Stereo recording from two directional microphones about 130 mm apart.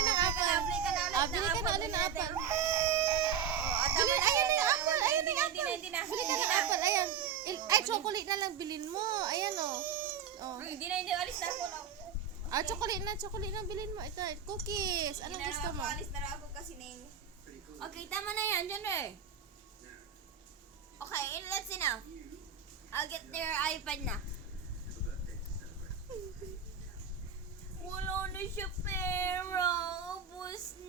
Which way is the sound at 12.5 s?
30° right (ahead or behind).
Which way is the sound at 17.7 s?
10° left (ahead or behind).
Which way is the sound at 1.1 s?
25° right (ahead or behind).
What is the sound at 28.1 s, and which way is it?
Speech, 15° left (ahead or behind).